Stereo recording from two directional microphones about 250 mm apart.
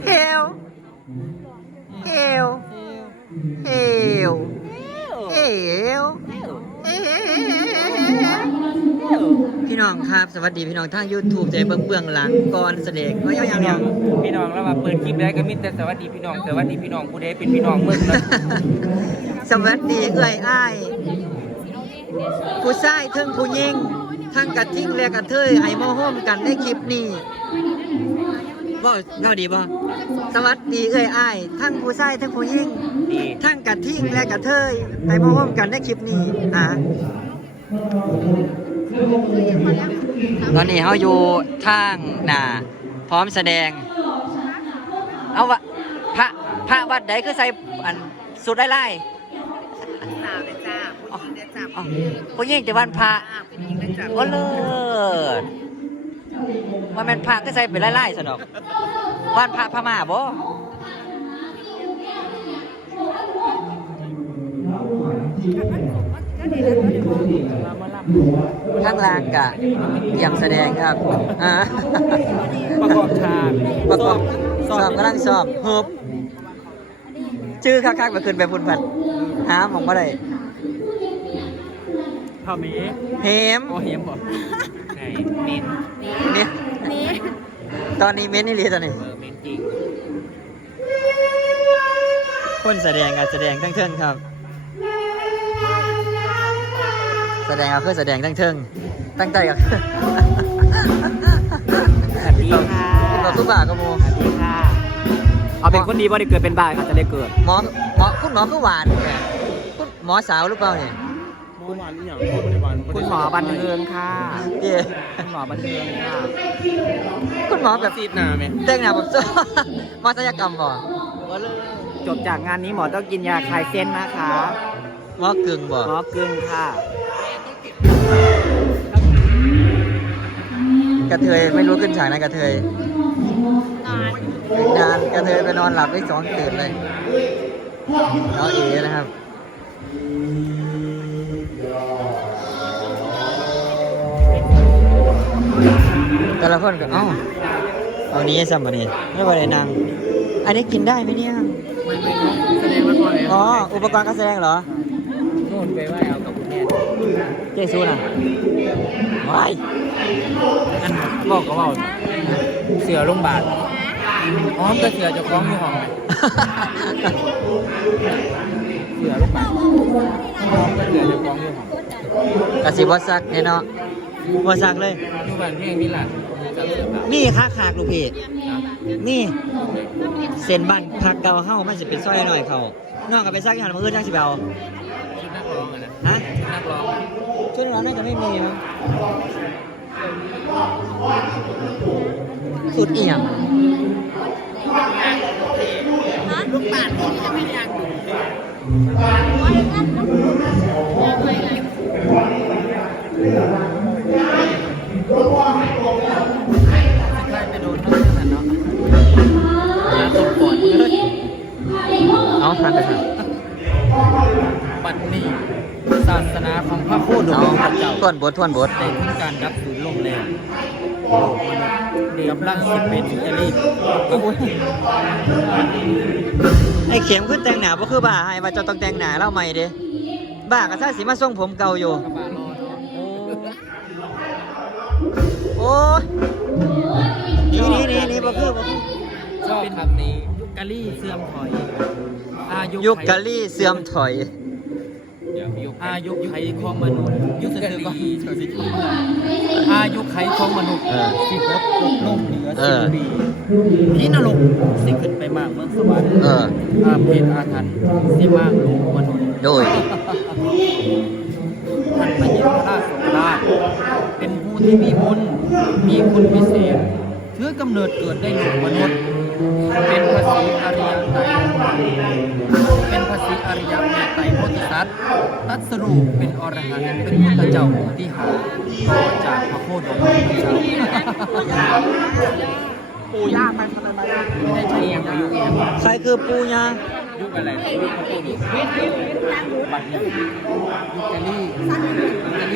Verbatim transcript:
Eu. Eu. Eu. Eu.พี่น้องครับสวัสดีพี่น้องทาง YouTube ใจเบื้องเบื้องหลังก่อนแสดงก็ยังยังพี่น้องแล้วมาเปิดคลิปได้ก็มีแต่สวัสดีพี่น้องสวัสดีพี่น้องผู้ใดเป็นพี่น้องเบิ่งสวัสดีเอื้อยอ้ายผู้ชายทั้งผู้หญิงทั้งกระทิ่งและกระเทยไอ้มาโฮมกันในคลิปนี้บ่เท่าดีบ่สวัสดีเอื้อยอ้ายทั้งผู้ชายทั้งผู้หญิงทั้งกระทิ่งและกระเทยไอ้มาโฮมกันในคลิปนี้อ่ะตอนนี้เขาอยู่ทางหน้าพร้อมแสดงเอาวะพระพระวัดใดคือใส่อันสุดไล่ไล่สาวเลยจ้าผู้หญิงเลยจ้าผู้หญิงจะวันพระโอ้เลิศว่าแม่นพระก็ใส่เป็นไล่ไล่สนอกวันพระพม่าบ่ข้างล่างกะเตรียมแสดงครับประกอบฉากประกอบซ้อมกำลังซ้อมฮึบชื่อคักๆมาขึ้นไปพุ่นพันหาหมองมาได้พามีเฮมโอเฮมบ่ไหนเมนเมนตอนนี้เมนนี่ลีตอนนี้เมนจริงคนแสดงการแสดงทั้งเชิงครับแสดงเอาเพื่อแสดงทั้งเชิงตั้งใจกับสวัสดีค่ะเราสู้บ่าก็โมสวัสดีค่ะเอาเป็นคนดีว่าได้เกิดเป็นบ่าค่ะจะได้เกิดหมอหมอคุณหมอคือหวานคุณหมอสาวหรือเปล่าเนี่ยคุณหวานอย่างคุณหมอบันเทิงค่ะคุณหมอบันเทิงค่ะคุณหมอแบบซีดหนาไหมเต้งหนาแบบหมอศัลยกรรมบ่จบจากงานนี้หมอต้องกินยาคลายเส้นนะคะหมอกึ่งบ่หมอกึ่งค่ะกระเทยไม่รู้ขึ้นฉากนะกระเทยนานกระเทยไปนอนหลับไม่สองตื่นเลยน้องเอ๋นะครับแต่ละคนก็เอ้าเอานี้ซ้ำมานี่ไม่ว่าอะไรนางอันนี้กินได้ไหมเนี่ยแสดงมาก่อนเลยอ๋ออุปกรณ์การแสดงเหรอโน่นไปไหว้เอากับคุณแม่เจ๊ซูน่ะว้ายอันบอกก็บอกเสือลงบาทอ๋อแต่เสือจะคล้องที่ห้องเสือลงบาทอ๋อแต่เสือจะคล้องที่ห้องกระสีบอสักเนี่ยเนาะบอสักเลยอยู่บ้านพี่เองนี่แหละนี่ค้าขากลูกพี่นี่เส้นบ้านพักเก่าเข้ามันจะเป็นสร้อยหน่อยเขานอกจากไปซักอย่างมันเอื้อจังสิเบาชุดนักร้องอะนะฮะชุดนักร้องชุดนักร้องน่าจะไม่มีมั้งสุดเอี่ยมลูกป่านที่จะไม่ยังเอาทันไปครับบัดนี้ศาสนาของพระพุทธเจ้าทวนบททวนบทได้ทำการรับสูญลงแล้วโลกมนุษย์เดียบร่างสิบเป็นจะรีบไอ้เข็มขึ้นแต่งหนาเพราะคือบ้าให้มาจอต้องแต่งหนาเล่าใหม่เด้บ้ากระซ่าสีมาทรงผมเก่าอยู่โอ้นี่นี่นี่นี่บ่คือบ่คือชอบคำนี้ยุคกะลี่เสื่อมถอยยุคกะลี่เสื่อมถอยอายุไขของมนุษย์ยุคกะลี่อายุไขของมนุษย์สิบลดลดลงเหลือสิบปีที่นรกสิขึ้นไปมากเมืองสวรรค์อาเพศอาถรรพ์สิมากลงมนุษย์โดยท่านพระเยซูราชสงฆ์ราชเป็นผู้ที่มีบุญมีคุณพิเศษถือกำเนิดเกิดได้ลงมนุษย์เป็นภาษีอริยไตรเป็นภาษีอริยเมตไตรโพธิสัตว์ตัดสรุปเป็นอรหันต์เป็นพุทธเจ้าองค์ที่หาต่อจากพระโคดมพระเจ้าปู่ย่าไปทำอะไรไม่ได้ใช้เองยุคเองใครคือปู่ย่ายุคอะไรยุคพระโคดมบัดนี้ยุคกะลี่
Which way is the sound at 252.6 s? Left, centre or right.
Centre.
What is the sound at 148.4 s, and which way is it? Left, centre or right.
Speech, left.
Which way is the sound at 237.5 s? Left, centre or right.
Left.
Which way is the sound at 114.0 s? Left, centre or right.
Centre.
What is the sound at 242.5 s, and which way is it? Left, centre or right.
A man's voice, centre.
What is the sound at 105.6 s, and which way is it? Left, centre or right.
Speech, centre.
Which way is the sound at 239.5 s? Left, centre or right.
Left.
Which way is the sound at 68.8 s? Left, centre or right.
Centre.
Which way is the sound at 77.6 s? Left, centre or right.
Centre.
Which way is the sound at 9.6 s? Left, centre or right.
Centre.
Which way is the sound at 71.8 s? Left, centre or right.
Centre.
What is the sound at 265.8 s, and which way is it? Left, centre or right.
Speech, centre.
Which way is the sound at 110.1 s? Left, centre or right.
Centre.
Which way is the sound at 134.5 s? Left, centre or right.
Centre.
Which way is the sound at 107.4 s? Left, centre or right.
Centre.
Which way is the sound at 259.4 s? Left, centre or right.
Centre.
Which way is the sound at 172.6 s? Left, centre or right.
Centre.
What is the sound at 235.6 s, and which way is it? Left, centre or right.
Speech, centre.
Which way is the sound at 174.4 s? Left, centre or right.
Left.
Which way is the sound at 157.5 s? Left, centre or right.
Left.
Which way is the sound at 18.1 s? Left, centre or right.
Centre.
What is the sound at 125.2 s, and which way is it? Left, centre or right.
Speech, left.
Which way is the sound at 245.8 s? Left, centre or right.
Centre.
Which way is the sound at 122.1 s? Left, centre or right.
Centre.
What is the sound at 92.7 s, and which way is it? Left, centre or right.
Speech, left.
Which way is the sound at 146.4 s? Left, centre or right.
Centre.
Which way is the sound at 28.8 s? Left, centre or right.
Left.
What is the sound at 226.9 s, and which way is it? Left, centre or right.
A man's voice, left.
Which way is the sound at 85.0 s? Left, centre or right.
Centre.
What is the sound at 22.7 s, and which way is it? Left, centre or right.
Speech, centre.